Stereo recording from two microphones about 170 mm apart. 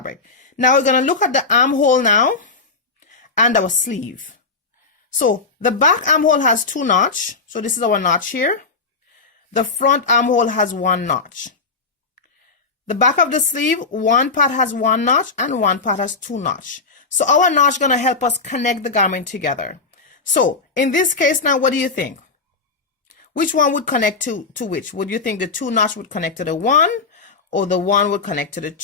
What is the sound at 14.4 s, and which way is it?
Speech, 45° left (ahead or behind).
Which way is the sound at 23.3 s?
50° left (ahead or behind).